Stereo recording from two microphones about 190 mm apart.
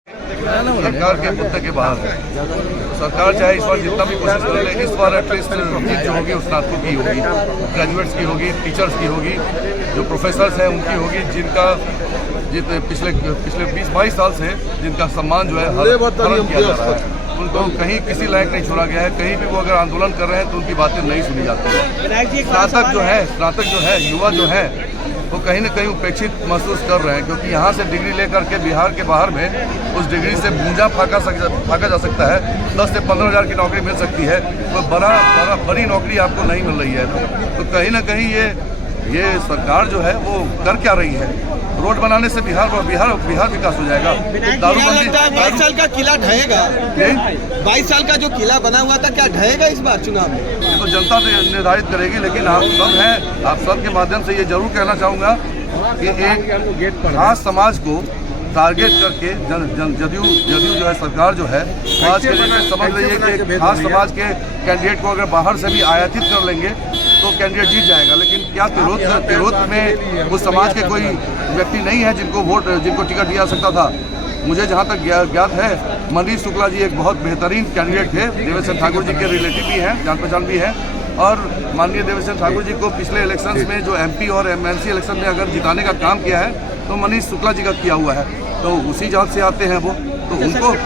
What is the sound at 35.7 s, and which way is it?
Speech, 10° right (ahead or behind).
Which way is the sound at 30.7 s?
Centre (ahead or behind).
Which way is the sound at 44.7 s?
40° right (ahead or behind).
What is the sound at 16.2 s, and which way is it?
Speech, 10° right (ahead or behind).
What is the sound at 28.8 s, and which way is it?
Speech, 5° right (ahead or behind).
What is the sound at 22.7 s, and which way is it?
Speech, 5° right (ahead or behind).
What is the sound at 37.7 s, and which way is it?
Speech, 5° right (ahead or behind).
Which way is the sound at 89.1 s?
5° right (ahead or behind).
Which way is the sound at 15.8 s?
15° left (ahead or behind).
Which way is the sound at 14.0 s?
10° right (ahead or behind).